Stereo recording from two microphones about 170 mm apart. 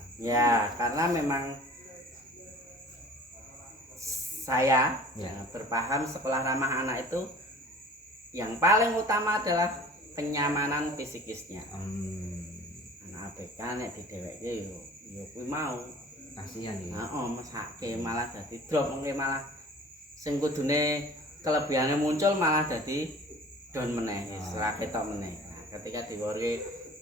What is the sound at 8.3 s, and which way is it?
Speech, 15° right (ahead or behind).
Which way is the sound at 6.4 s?
20° right (ahead or behind).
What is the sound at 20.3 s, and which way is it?
Speech, 20° right (ahead or behind).